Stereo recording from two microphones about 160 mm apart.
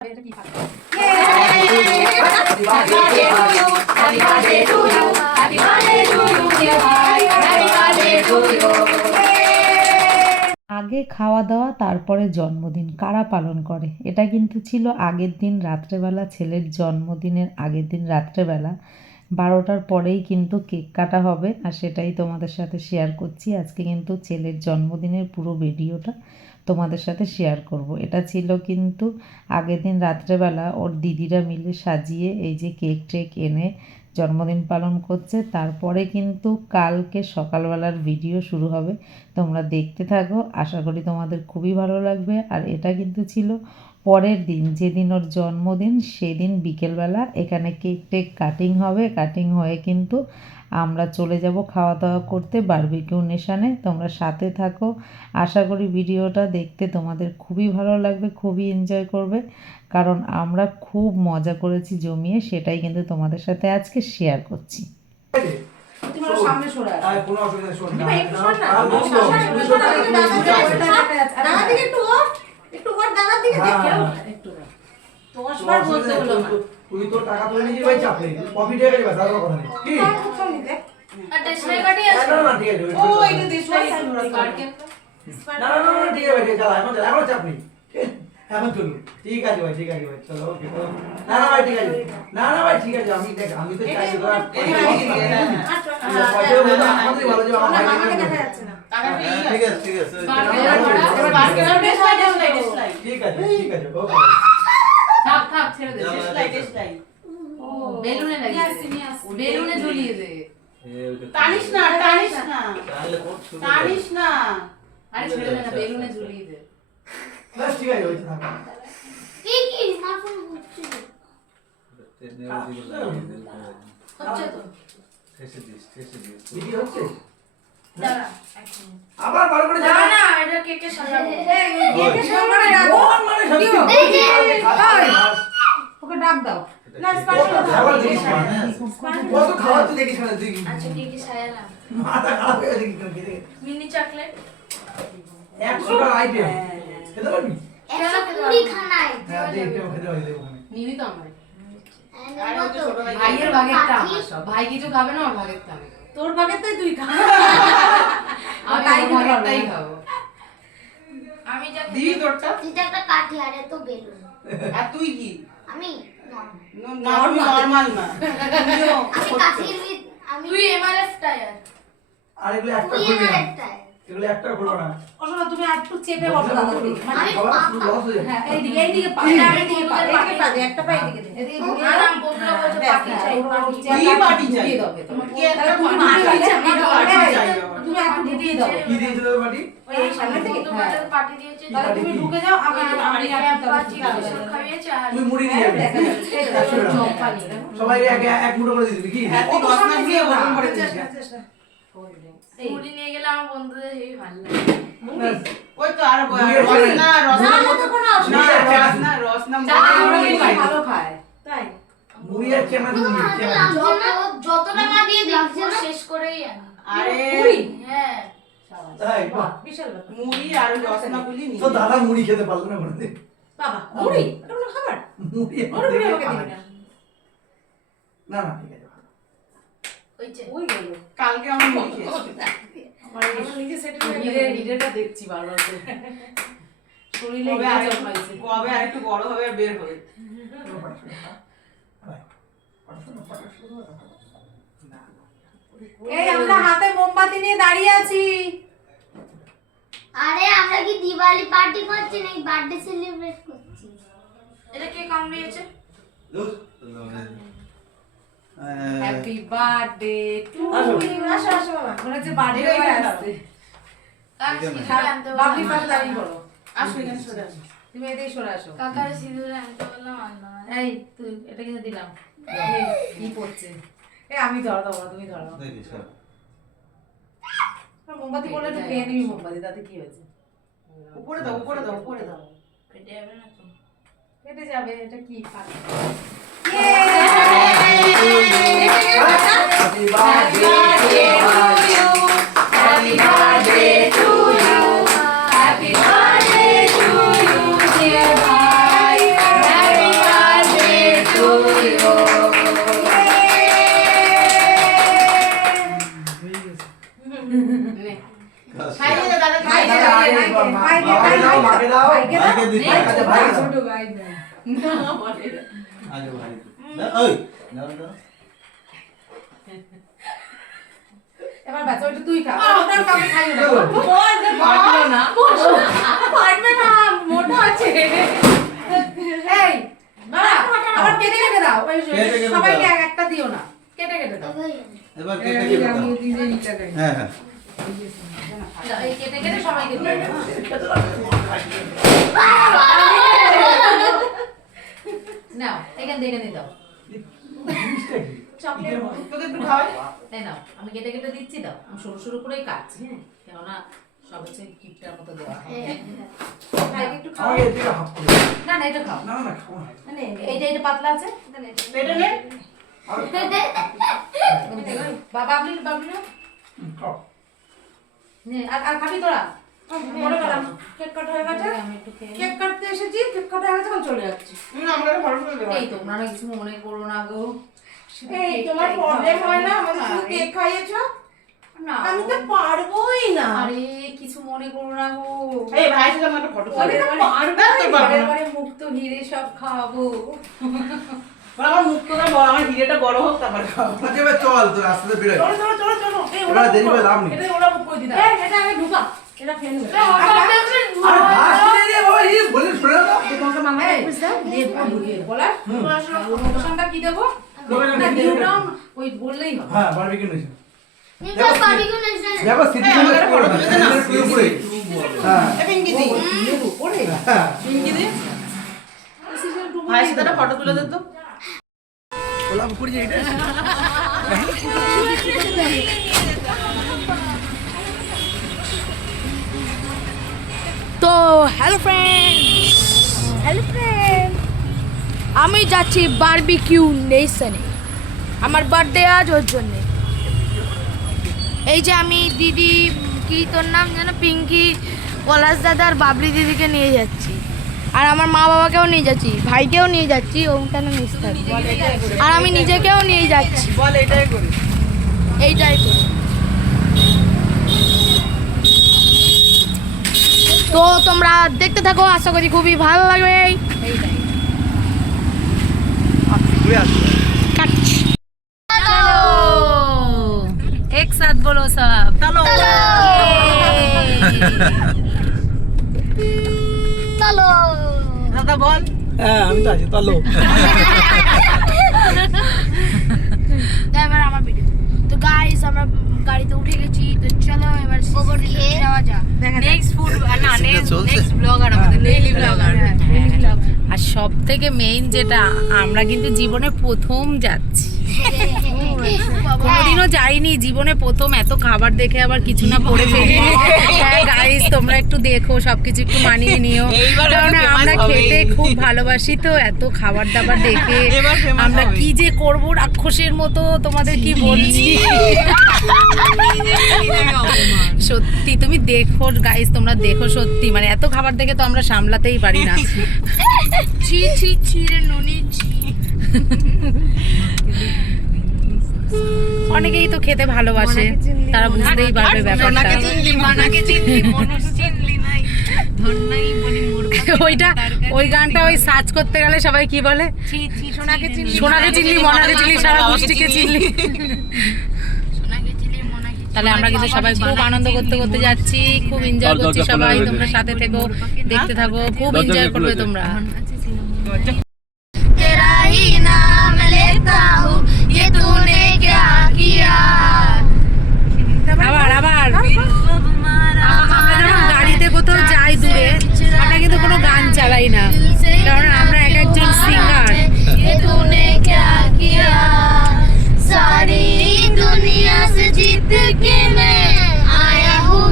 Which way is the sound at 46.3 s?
15° right (ahead or behind).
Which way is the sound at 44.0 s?
15° right (ahead or behind).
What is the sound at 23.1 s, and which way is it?
Speech, 15° right (ahead or behind).